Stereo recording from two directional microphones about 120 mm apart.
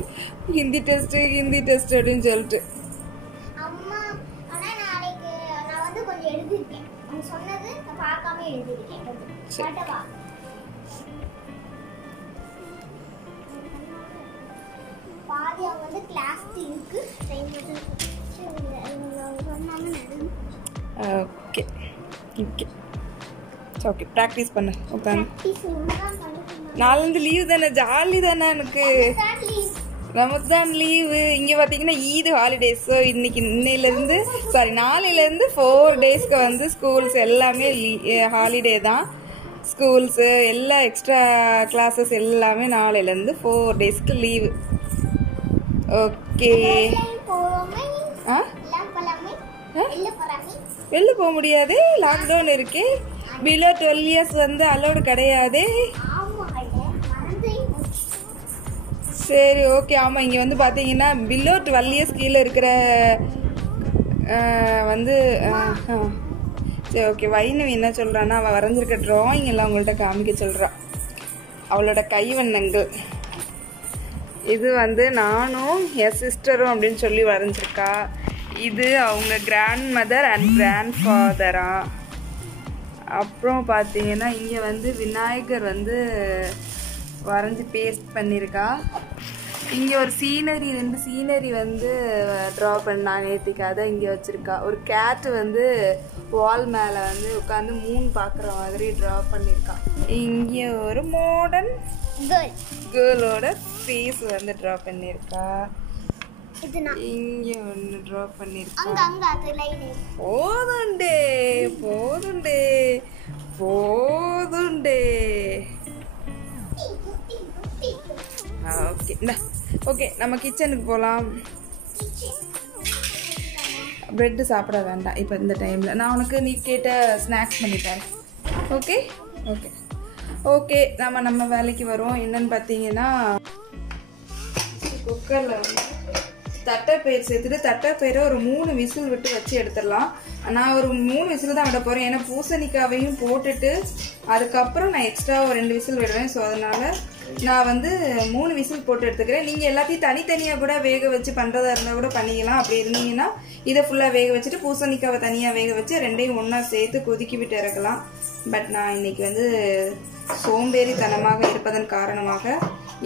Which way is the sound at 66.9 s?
90° right.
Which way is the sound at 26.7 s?
65° right (ahead or behind).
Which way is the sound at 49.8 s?
60° right (ahead or behind).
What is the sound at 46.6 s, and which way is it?
Female singing, 60° right (ahead or behind).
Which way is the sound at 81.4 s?
15° right (ahead or behind).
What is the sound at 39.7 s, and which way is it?
Speech, 65° right (ahead or behind).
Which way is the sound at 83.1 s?
10° right (ahead or behind).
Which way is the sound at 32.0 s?
55° right (ahead or behind).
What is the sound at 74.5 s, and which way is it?
Speech, 35° right (ahead or behind).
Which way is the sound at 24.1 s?
90° right.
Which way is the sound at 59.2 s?
60° right (ahead or behind).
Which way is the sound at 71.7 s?
55° right (ahead or behind).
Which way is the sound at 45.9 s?
70° right (ahead or behind).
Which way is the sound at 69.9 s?
60° right (ahead or behind).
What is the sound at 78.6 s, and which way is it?
Speech, 5° right (ahead or behind).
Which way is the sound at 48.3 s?
50° right (ahead or behind).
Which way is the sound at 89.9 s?
25° right (ahead or behind).